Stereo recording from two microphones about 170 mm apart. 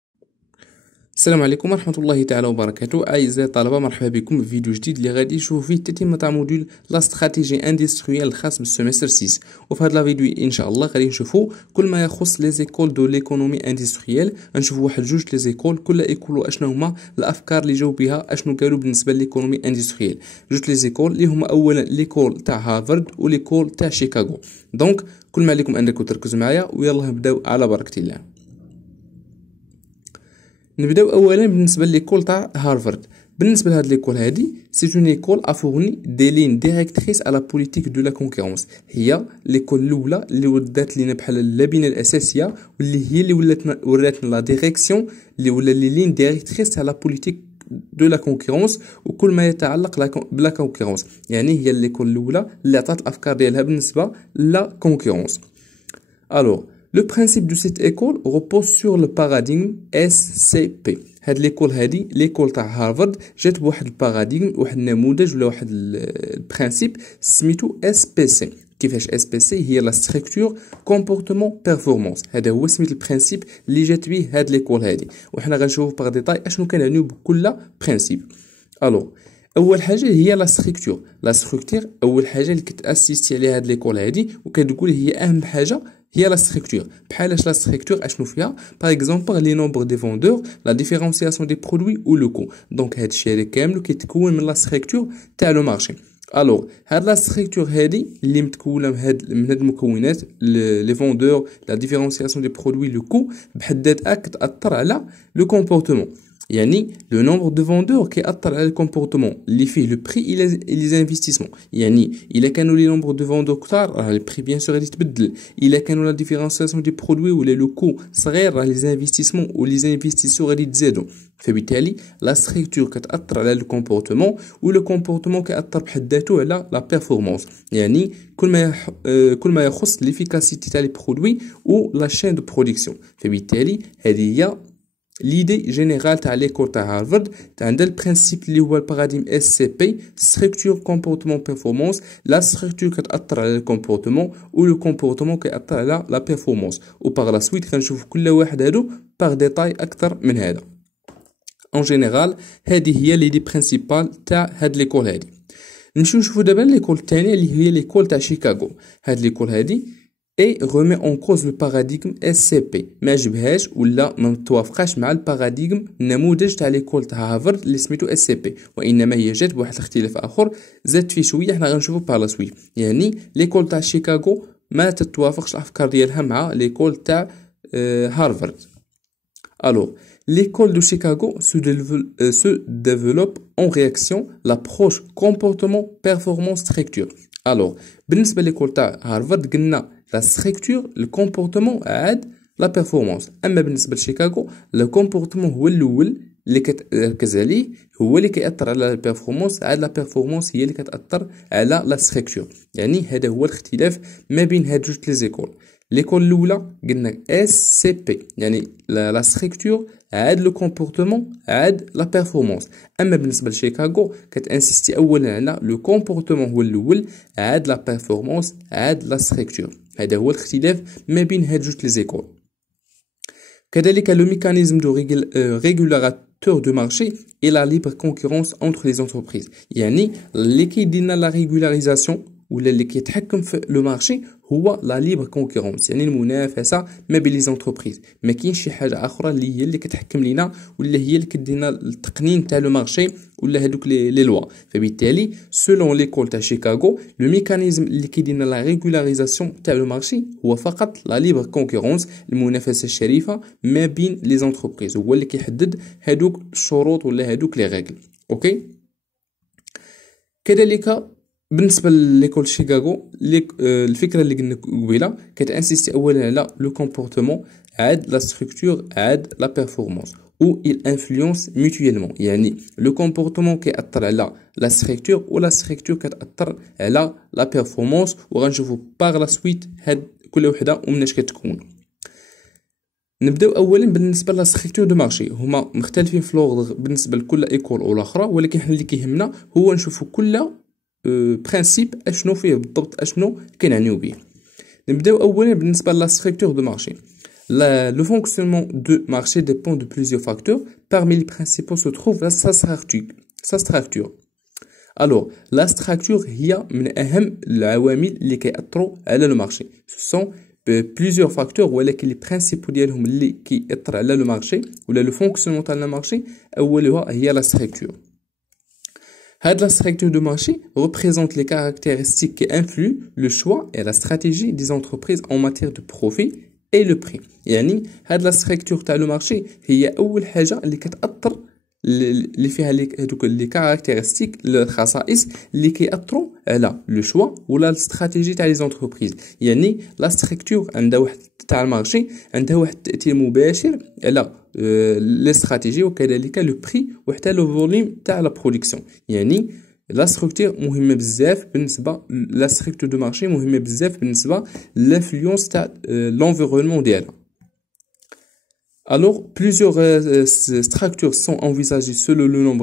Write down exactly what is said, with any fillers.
السلام عليكم ورحمة الله تعالى وبركاته. أعزائي الطلبة، مرحبا بكم في فيديو جديد اللي غادي نشوفوا فيه التتمة تاع موديول لا استراتيجي اندستريال الخاص بالسيمستر ستة. وفي هذا الفيديو ان شاء الله غادي نشوفوا كل ما يخص لي زيكول دو ليكونومي اندستريال. غنشوفوا واحد جوج لي زيكول، كل ايكول اشنو هما الافكار اللي جاوا بها، اشنو قالوا بالنسبه لليكونومي اندستريال. جوج لي زيكول اللي هما اولا ليكول تاع هارفارد وليكول تاع شيكاغو. دونك كل ما عليكم انكم تركزوا معايا ويلا نبداو على بركه الله. نبداو اولا بالنسبه ليكول تاع هارفارد. بالنسبه لهاد ليكول هادي سي اون ايكول افورني دي لين ديريكتريس على بوليتيك دو لا كونكورونس. هي ليكول الاولى اللي ودات لينا بحال اللبنه الاساسيه، واللي هي اللي ولات وراتنا لا ديريكسيون اللي ولا لي لين ديريكتريس على بوليتيك دو لا كونكورونس وكل ما يتعلق بلا كونكورونس. يعني هي ليكول الاولى اللي عطات الافكار ديالها بالنسبه لا كونكورونس. الوغ Le principe de cette école repose sur le paradigme S C P. هاد ليكول هادي ليكول تاع هارفارد جات بواحد الباراديغم، واحد النموذج ولا واحد البرانسيب سميتو اس بي سي. كيفاش اس بي سي؟ هي لا ستركتور كومبورتمون بيرفورمانس. هذا هو سميت البرانسيب اللي جات به هاد ليكول هادي، وحنا غنشوفوا باغ ديتاي اشنو كنعنيو بكل برانسيب. الو اول حاجه هي لا ستركتور. لا ستركتور اول حاجه اللي كتاسيستي عليها هاد ليكول هادي وكتقول هي اهم حاجه هي لا ستركتور. بحالاش لا ستركتور اشنو فيها؟ باغ اكزومبل لي نومبر دي فوندور، لا ديفيرونسياسيون دي برودوي و لو كو. دونك هاد الشيء هذا كامل كيتكون من لا ستركتور تاع لو مارشي. الوغ هاد لا ستركتور هادي اللي متكونه من هاد من هاد المكونات لي فوندور، لا ديفيرونسياسيون دي برودوي، لو كو، بحد ذاتها كتاثر على لو كومبورتمون. يعني لو نومبر دو فوندور كيأثر على الكومبورتمون اللي فيه لو بري اي لي زانفيستيسمون. يعني الا كانوا لي نومبر دو فوندور كثار راه لي بري بيان سور غادي يتبدل. الا كانوا لا ديفيرونسياسيون دي برودوي ولا لو كو صغير راه لي زانفيستيسمون و لي زانفيستيسيون غادي يتزادوا. فبالتالي لا ستركتور كتاثر على لو كومبورتمون و لو كومبورتمون كيأثر بحد ذاته على لا بيرفورمانس. يعني كل ما يح... كل ما يخص ليفيكاسيتي تاع لي برودوي و لا شين دو برودكسيون. فبالتالي هذه هي ليدي جينيرال تاع ليكول تاع هارفارد. عندها البرانسيب اللي هو الباراديم اس سي بي، ستركتور كومبورتمون بيرفورمانس. لا ستركتور كتاثر على الكومبورتمون و لو كومبورتمون كيأثر على لا بيرفورمانس. و باغ لا سويت غنشوف كل واحد هادو باغ ديتاي اكثر من هذا. اون جينيرال هذه هي ليدي برينسيبال تاع هاد ليكول هادي. نمشيو نشوفو دابا ليكول الثانيه اللي هي ليكول تاع شيكاغو. هاد ليكول هادي et remet en cause le paradigme S C P. ما عجبهاش ولا ما متوافقاش مع الباراديغم النموذج تاع ليكول تاع هارفارد اللي سميتو اس سي بي، وانما هي جات بواحد الاختلاف اخر زاد فيه شويه حنا غنشوفو باغ لا سويت. يعني ليكول تاع شيكاغو ما تتوافقش الافكار ديالها مع ليكول تاع هارفارد. الوغ l'école de Chicago se, se développe en réaction l'approche comportement performance structure. الوغ بالنسبه ليكول تاع هارفارد قلنا لا ستركتور الكومبورتمون عاد لا بيرفورمانس. اما بالنسبه لشيكاغو لو كومبورتمون هو الاول اللي كتركز عليه، هو اللي كيأثر على البيرفورمانس، عاد لا بيرفورمانس هي اللي كتأثر على لا ستركتور. يعني هذا هو الاختلاف ما بين هاد جوج لي زيكول. ليكول الاولى قلنا اس سي بي يعني لا ستركتور عاد لو كومبورتمون عاد لا بيرفورمانس. اما بالنسبه لشيكاغو كتانسيستي اولا على لو كومبورتمون هو الاول عاد لا بيرفورمانس عاد لا ستركتور. هذا هو الاختلاف ما بين هاد جوج لي زيكول. كذلك لو ميكانيزم دو ريغولاتور دو مارشي اي لا ليبر كونكورونس انتر لي زونتربريز. يعني اللي كيدير لنا لا ريغولاريزاسيون ولا اللي كيتحكم في لو مارشي هو لا ليبر كونكورونس، يعني المنافسه ما بين لي زونتربريز. ما كاينش شي حاجه اخرى اللي هي اللي كتحكم لينا ولا هي اللي كدير لنا التقنين تاع لو مارشي ولا هذوك لي لوا. فبالتالي سولون ليكول تاع شيكاغو لو ميكانيزم اللي كيدير لنا لا ريغولاريزاسيون تاع لو مارشي هو فقط لا ليبر كونكورونس، المنافسه الشريفه ما بين لي زونتربريز، هو اللي كيحدد هذوك الشروط ولا هذوك لي ريغل. اوكي. كذلك بالنسبه ليكول شيكاغو الفكره اللي قلنا قبيله كتانسيستي اولا على لو كومبورتمون عاد لا ستركتور عاد لا بيرفورمانس او il influence mutuellement. يعني لو كومبورتمون كيأثر على لا ستركتور ولا ستركتور كتأثر على لا بيرفورمانس، وغنشوفوا باغ لا سويت هاد كل وحده ومناش كتكون. نبداو اولا بالنسبه لا ستركتور دو مارشي، هما مختلفين في لوردر بالنسبه لكل ايكول او الاخرى، ولكن حنا اللي كيهمنا هو نشوفوا كل برينسيپ اشنو فيه بالضبط، اشنو كنعنيو به. نبداو اولا بالنسبه لا ستركتور دو مارشي. Le fonctionnement de marché dépend de plusieurs facteurs. Parmi les principaux se trouve la sa structure. Sa structure. Alors, la structure هي من أهم العوامل اللي كيأثروا على le marché. Ce sont plusieurs facteurs ولكن les principaux ديالهم اللي كيأثر على le marché ولا le fonctionnement تاع le marché أولها هي la structure. هاد la structure de marché représente les caractéristiques qui influent le choix et la stratégie des entreprises en matière de profit et le prix. يعني هاد لا ستركتور تاع لو مارشي هي اول حاجه اللي كتاثر اللي فيها هذوك لي كاركتيرستيك الخصائص اللي كيأثروا على لو شوا ولا الاستراتيجي تاع لي زونتربريز. يعني لا ستركتور عندها واحد تاع المارشي عندها واحد التاثير مباشر على لي استراتيجي وكذلك لو بري وحتى لو فوليوم تاع لا برودكسيون. يعني لا ستركتور مهمه بزاف بالنسبه لا ستركتور دو مارشي مهمه بزاف بالنسبه لانفلونس تاع لونفيرونمون ديالها. Alors, plusieurs euh, structures sont envisagées selon le nombre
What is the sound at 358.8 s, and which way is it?
Speech, 20° left (ahead or behind).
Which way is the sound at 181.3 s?
15° left (ahead or behind).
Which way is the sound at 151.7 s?
20° left (ahead or behind).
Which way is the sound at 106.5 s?
25° left (ahead or behind).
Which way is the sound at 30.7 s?
15° left (ahead or behind).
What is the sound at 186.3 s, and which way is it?
Speech, 10° left (ahead or behind).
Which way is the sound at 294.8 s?
20° left (ahead or behind).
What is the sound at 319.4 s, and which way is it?
Speech, 25° left (ahead or behind).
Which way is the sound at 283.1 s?
20° left (ahead or behind).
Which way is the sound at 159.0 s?
20° left (ahead or behind).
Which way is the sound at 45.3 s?
15° left (ahead or behind).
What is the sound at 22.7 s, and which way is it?
Speech, 20° left (ahead or behind).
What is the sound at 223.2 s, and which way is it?
Speech, 20° left (ahead or behind).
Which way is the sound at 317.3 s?
20° left (ahead or behind).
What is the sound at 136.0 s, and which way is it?
Speech, 25° left (ahead or behind).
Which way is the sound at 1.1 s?
25° left (ahead or behind).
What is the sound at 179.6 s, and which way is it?
Speech, 20° left (ahead or behind).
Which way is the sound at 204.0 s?
15° left (ahead or behind).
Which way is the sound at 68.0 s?
15° left (ahead or behind).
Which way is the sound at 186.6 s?
20° left (ahead or behind).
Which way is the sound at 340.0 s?
20° left (ahead or behind).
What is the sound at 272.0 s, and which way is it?
Speech, 20° left (ahead or behind).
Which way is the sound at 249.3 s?
20° left (ahead or behind).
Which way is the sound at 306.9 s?
20° left (ahead or behind).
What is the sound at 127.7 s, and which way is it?
Speech, 25° left (ahead or behind).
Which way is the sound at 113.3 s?
20° left (ahead or behind).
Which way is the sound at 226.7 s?
20° left (ahead or behind).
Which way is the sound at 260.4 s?
25° left (ahead or behind).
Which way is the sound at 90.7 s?
20° left (ahead or behind).